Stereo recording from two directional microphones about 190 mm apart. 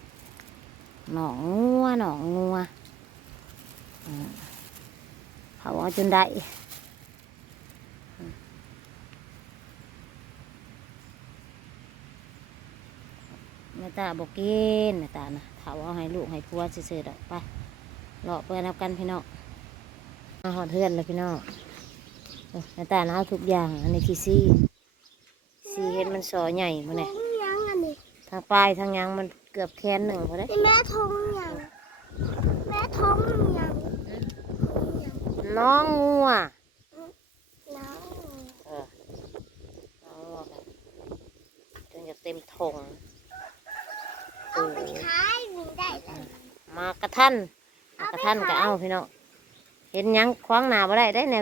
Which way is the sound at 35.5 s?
15° right (ahead or behind).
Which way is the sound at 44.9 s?
45° left (ahead or behind).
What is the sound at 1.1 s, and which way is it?
Speech, 5° left (ahead or behind).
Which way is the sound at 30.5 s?
30° left (ahead or behind).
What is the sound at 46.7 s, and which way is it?
Speech, 5° right (ahead or behind).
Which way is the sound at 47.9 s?
10° left (ahead or behind).